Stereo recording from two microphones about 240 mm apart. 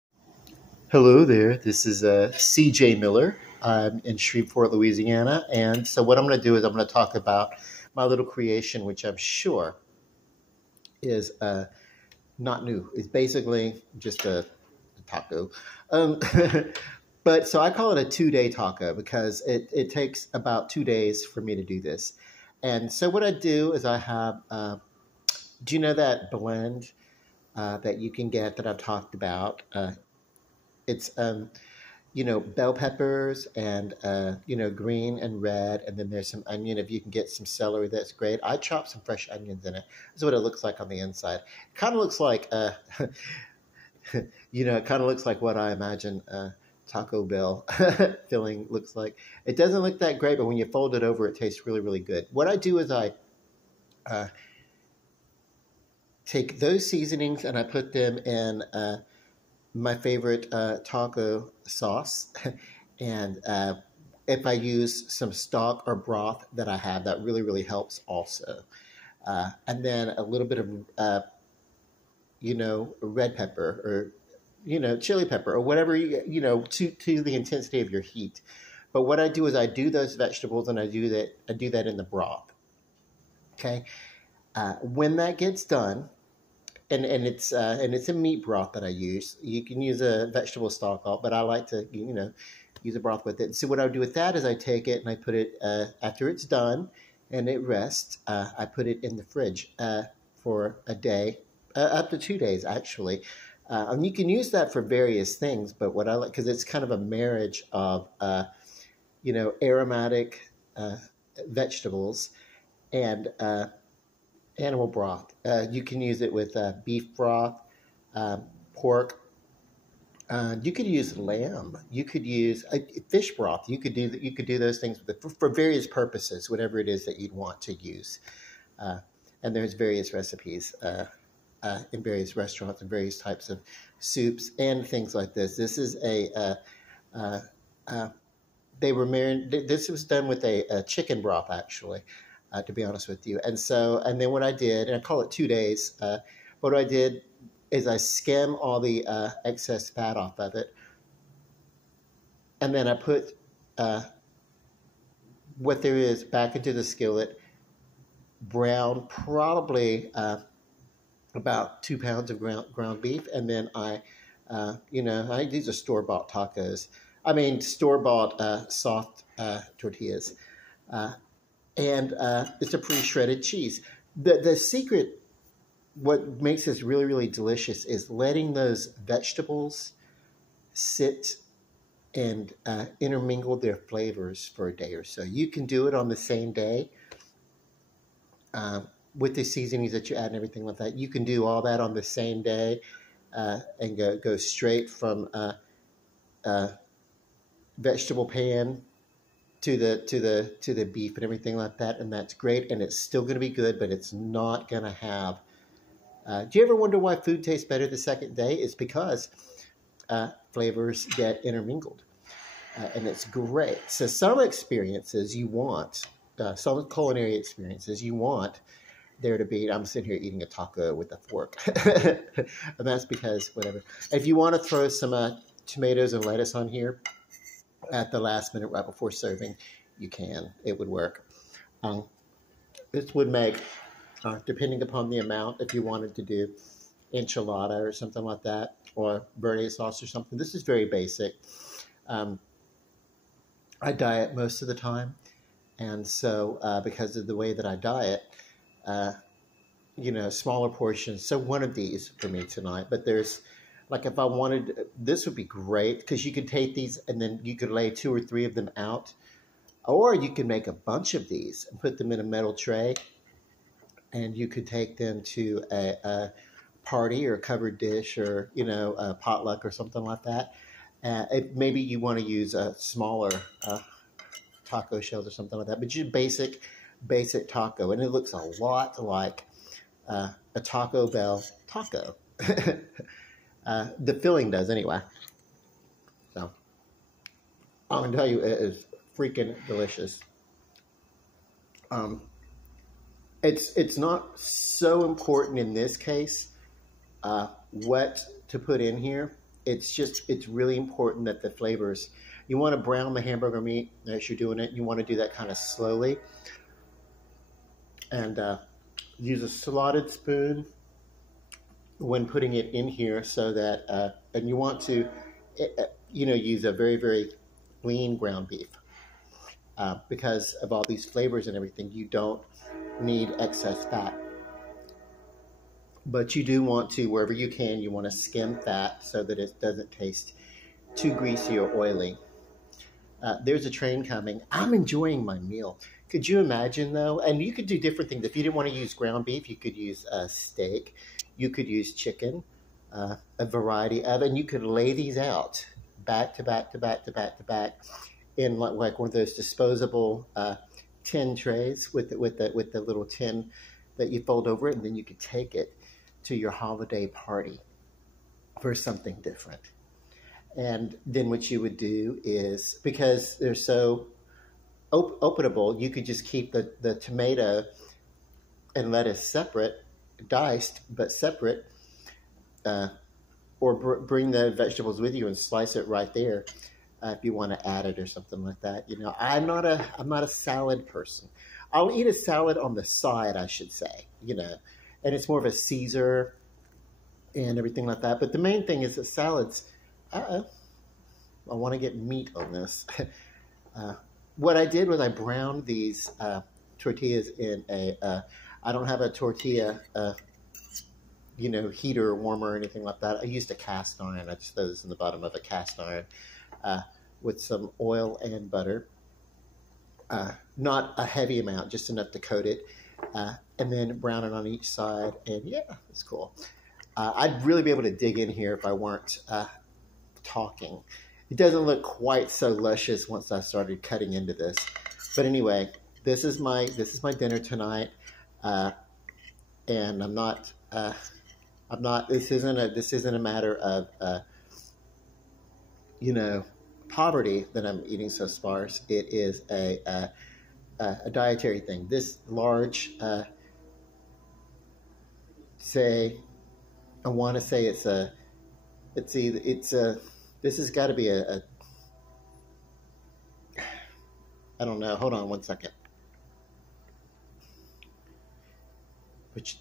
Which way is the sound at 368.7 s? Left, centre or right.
Centre.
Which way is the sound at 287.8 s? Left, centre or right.
Centre.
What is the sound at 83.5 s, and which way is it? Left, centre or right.
Speech, centre.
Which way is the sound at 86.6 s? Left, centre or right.
Centre.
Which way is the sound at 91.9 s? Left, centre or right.
Centre.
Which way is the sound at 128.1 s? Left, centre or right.
Centre.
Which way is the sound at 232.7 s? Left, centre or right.
Centre.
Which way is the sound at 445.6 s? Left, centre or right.
Centre.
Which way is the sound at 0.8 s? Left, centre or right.
Centre.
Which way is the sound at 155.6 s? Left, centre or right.
Centre.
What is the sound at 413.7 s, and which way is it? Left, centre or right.
Speech, centre.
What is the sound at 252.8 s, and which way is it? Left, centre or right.
Speech, centre.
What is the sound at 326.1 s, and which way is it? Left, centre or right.
Speech, centre.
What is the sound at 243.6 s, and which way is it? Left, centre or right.
Speech, centre.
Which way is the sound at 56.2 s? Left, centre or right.
Centre.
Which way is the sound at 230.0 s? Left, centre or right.
Centre.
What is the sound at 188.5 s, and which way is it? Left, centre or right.
Speech, centre.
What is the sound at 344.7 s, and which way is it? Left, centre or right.
Speech, centre.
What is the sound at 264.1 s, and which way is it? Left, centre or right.
Speech, centre.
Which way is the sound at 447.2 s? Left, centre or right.
Centre.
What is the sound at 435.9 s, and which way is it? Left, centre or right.
Speech, centre.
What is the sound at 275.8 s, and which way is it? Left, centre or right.
Speech, centre.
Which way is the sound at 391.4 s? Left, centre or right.
Centre.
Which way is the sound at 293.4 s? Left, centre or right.
Centre.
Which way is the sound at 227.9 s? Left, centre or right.
Centre.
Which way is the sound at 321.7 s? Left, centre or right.
Centre.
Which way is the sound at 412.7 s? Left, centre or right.
Centre.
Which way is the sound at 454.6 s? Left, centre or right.
Centre.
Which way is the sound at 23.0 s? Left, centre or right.
Centre.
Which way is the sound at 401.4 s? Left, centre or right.
Centre.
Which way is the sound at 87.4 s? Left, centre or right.
Centre.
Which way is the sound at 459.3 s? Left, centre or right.
Centre.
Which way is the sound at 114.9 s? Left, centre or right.
Centre.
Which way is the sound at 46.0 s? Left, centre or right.
Centre.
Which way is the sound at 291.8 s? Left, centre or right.
Centre.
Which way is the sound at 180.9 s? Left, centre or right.
Centre.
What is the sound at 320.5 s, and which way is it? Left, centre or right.
Speech, centre.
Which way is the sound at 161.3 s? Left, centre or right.
Centre.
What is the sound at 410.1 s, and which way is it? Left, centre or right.
Speech, centre.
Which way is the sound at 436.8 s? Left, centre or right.
Centre.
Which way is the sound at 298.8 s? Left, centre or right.
Centre.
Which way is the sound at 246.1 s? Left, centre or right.
Centre.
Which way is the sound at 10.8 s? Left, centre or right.
Centre.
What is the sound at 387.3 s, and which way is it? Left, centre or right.
Speech, centre.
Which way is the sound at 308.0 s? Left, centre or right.
Centre.